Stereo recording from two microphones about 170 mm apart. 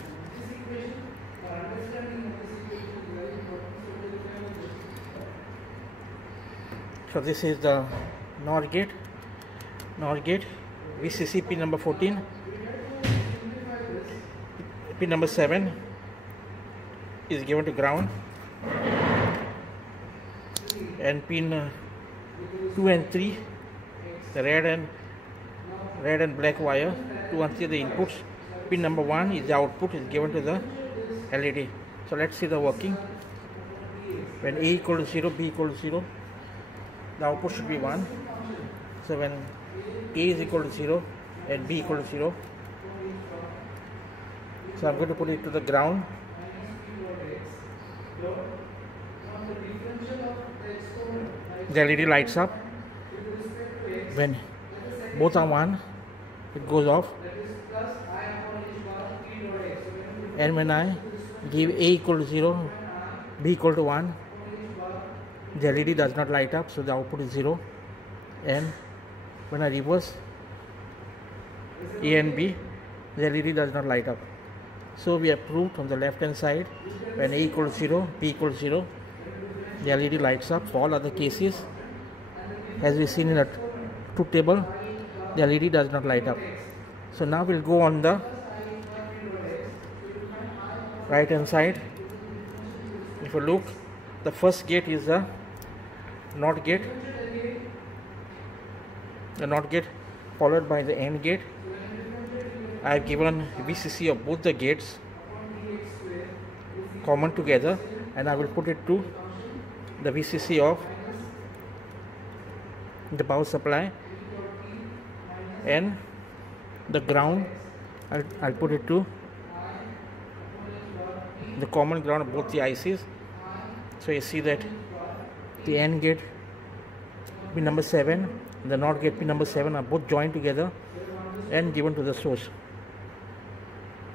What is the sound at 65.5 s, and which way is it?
A man's voice, 15° left (ahead or behind).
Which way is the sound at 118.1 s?
15° left (ahead or behind).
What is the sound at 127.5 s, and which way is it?
A man's voice, 15° left (ahead or behind).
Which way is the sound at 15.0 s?
5° left (ahead or behind).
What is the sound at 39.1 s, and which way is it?
Speech, 20° left (ahead or behind).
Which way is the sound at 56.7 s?
25° left (ahead or behind).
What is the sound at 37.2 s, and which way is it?
Speech, 15° left (ahead or behind).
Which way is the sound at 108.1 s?
20° left (ahead or behind).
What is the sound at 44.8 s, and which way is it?
A man's voice, 20° left (ahead or behind).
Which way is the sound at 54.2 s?
30° left (ahead or behind).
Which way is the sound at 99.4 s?
Centre (ahead or behind).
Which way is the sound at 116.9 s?
25° left (ahead or behind).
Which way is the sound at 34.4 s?
15° left (ahead or behind).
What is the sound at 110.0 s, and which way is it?
A man's voice, 10° left (ahead or behind).